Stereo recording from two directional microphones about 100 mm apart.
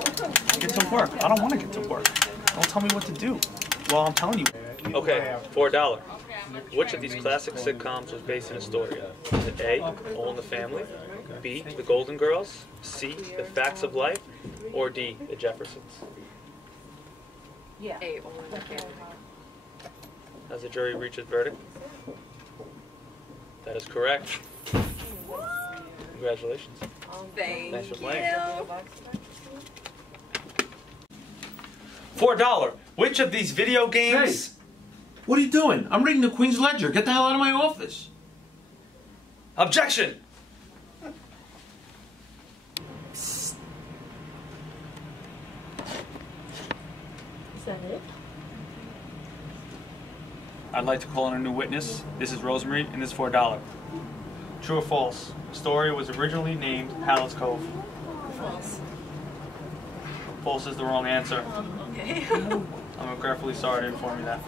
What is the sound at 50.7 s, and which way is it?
Speech, 5° left (ahead or behind).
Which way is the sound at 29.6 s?
10° right (ahead or behind).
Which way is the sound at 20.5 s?
5° left (ahead or behind).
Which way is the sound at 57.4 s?
15° left (ahead or behind).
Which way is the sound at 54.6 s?
5° left (ahead or behind).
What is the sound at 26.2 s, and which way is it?
Speech, 5° left (ahead or behind).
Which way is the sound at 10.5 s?
10° left (ahead or behind).